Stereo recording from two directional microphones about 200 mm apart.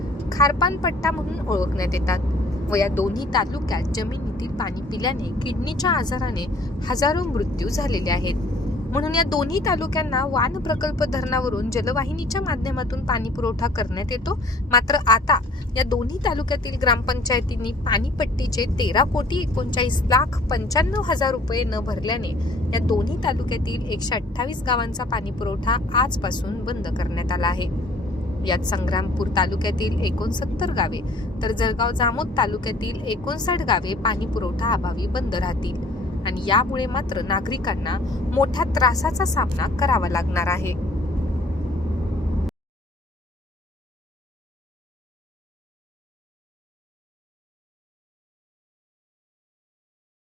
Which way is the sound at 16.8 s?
20° left (ahead or behind).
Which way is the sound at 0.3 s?
20° left (ahead or behind).